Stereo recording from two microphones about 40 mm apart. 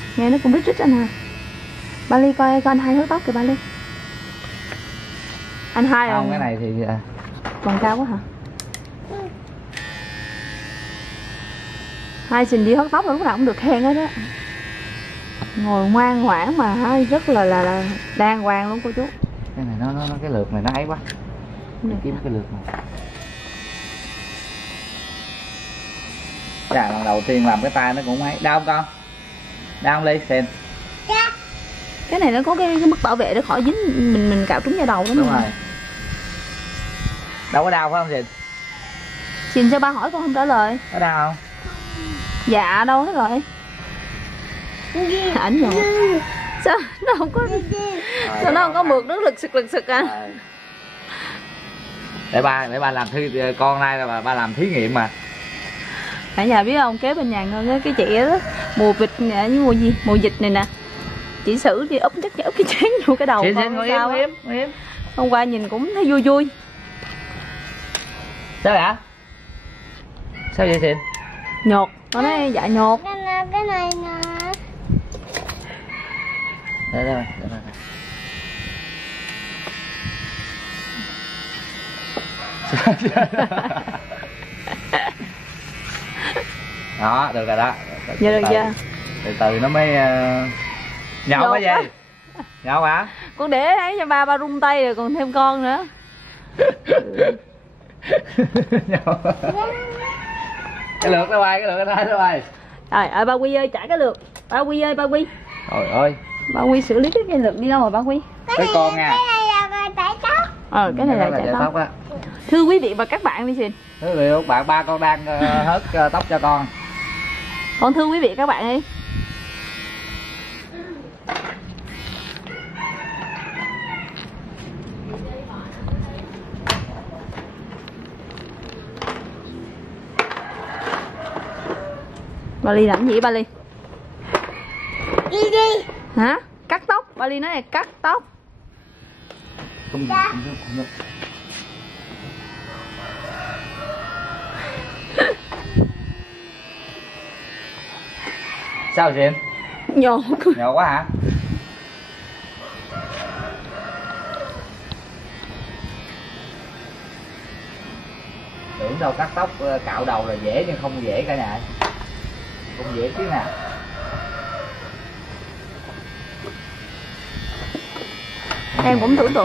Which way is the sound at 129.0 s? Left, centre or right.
Left.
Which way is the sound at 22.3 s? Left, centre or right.
Left.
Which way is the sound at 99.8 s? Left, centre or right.
Right.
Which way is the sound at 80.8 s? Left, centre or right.
Left.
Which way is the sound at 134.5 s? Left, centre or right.
Right.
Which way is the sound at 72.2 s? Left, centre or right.
Left.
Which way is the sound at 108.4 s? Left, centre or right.
Right.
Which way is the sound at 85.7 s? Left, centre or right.
Left.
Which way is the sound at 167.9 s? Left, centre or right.
Centre.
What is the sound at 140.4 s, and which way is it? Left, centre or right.
A child's voice, right.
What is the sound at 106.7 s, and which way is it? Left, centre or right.
A woman's voice, right.